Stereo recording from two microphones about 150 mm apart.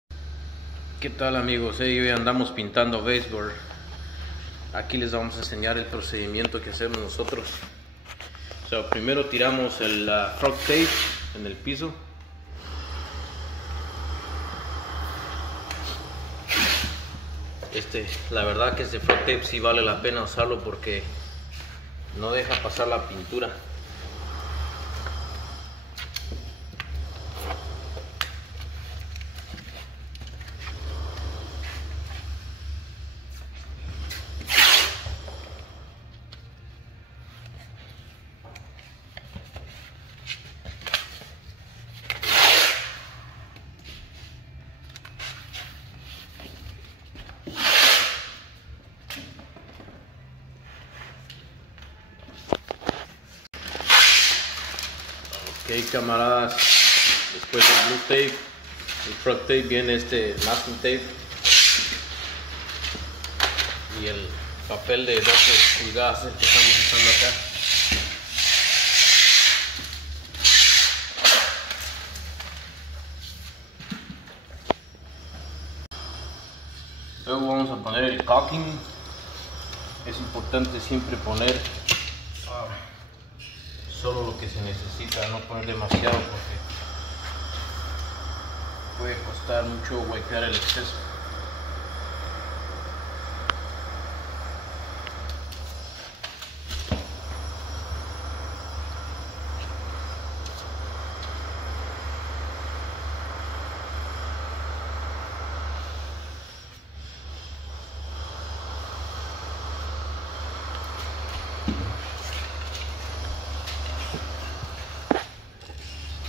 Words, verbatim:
¿Qué tal amigos? Hey, hoy andamos pintando baseboard. Aquí les vamos a enseñar el procedimiento que hacemos nosotros. O sea, primero tiramos el uh, frog tape en el piso. Este, la verdad que este frog tape sí vale la pena usarlo porque no deja pasar la pintura. Ok, camaradas, después del blue tape, el frog tape, viene este masking tape y el papel de doce pulgadas que estamos usando acá. Luego vamos a poner el caulking. Es importante siempre poner uh, solo lo que se necesita, no poner demasiado porque puede costar mucho wipear el exceso.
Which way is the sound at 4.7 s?
20° left (ahead or behind).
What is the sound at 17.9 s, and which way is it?
Speech, 10° left (ahead or behind).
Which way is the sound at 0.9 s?
10° left (ahead or behind).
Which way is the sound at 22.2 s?
20° left (ahead or behind).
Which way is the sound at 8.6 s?
15° left (ahead or behind).